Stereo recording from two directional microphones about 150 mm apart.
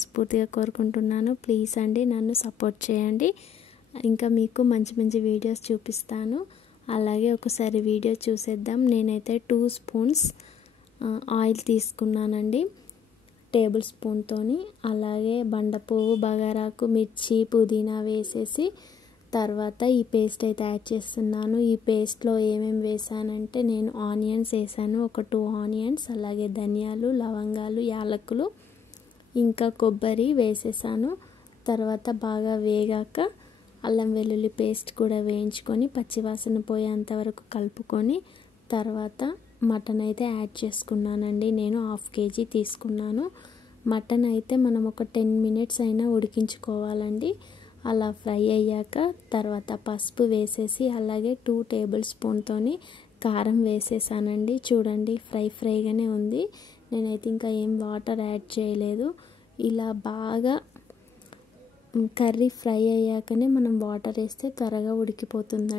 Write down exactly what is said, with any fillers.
పూర్తిగా కోరుకుంటున్నాను. ప్లీజ్ అండి నన్ను సపోర్ట్ చేయండి. ఇంకా మీకు మంచి మంచి వీడియోస్ చూపిస్తాను. అలాగే ఒకసారి వీడియో చూసేద్దాం. నేనైతే టూ స్పూన్స్ ఆయిల్ తీసుకున్నానండి టేబుల్ స్పూన్తోని. అలాగే బండ పువ్వు, బగారాకు, మిర్చి, పుదీనా వేసేసి తర్వాత ఈ పేస్ట్ అయితే యాడ్ చేస్తున్నాను. ఈ పేస్ట్లో ఏమేమి వేసానంటే నేను ఆనియన్స్ వేసాను, ఒక టూ ఆనియన్స్, అలాగే ధనియాలు, లవంగాలు, యాలకులు, ఇంకా కొబ్బరి వేసేసాను. తర్వాత బాగా వేగాక అల్లం వెల్లుల్లి పేస్ట్ కూడా వేయించుకొని పచ్చివాసన పోయేంత వరకు కలుపుకొని తర్వాత మటన్ అయితే యాడ్ చేసుకున్నానండి. నేను హాఫ్ కేజీ తీసుకున్నాను. మటన్ అయితే మనం ఒక టెన్ మినిట్స్ అయినా ఉడికించుకోవాలండి. అలా ఫ్రై అయ్యాక తర్వాత పసుపు వేసేసి అలాగే టూ టేబుల్ స్పూన్తోని కారం వేసేసానండి. చూడండి ఫ్రై ఫ్రైగానే ఉంది. నేనైతే ఇంకా ఏం వాటర్ యాడ్ చేయలేదు. ఇలా బాగా కర్రీ ఫ్రై అయ్యాకనే మనం వాటర్ వేస్తే త్వరగా ఉడికిపోతుందండి.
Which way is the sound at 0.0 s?
60° left (ahead or behind).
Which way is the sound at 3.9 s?
45° left (ahead or behind).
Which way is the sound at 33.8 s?
30° left (ahead or behind).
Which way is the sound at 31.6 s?
30° left (ahead or behind).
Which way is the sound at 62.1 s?
35° left (ahead or behind).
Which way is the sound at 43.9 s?
35° left (ahead or behind).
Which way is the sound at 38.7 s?
30° left (ahead or behind).